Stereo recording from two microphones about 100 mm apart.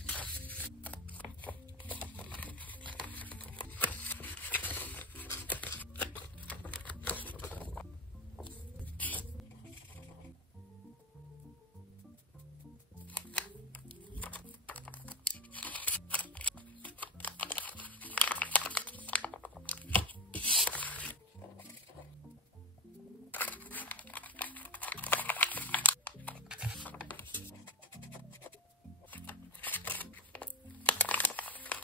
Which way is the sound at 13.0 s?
15° left (ahead or behind).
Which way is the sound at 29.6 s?
15° left (ahead or behind).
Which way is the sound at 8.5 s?
15° left (ahead or behind).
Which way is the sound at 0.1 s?
15° left (ahead or behind).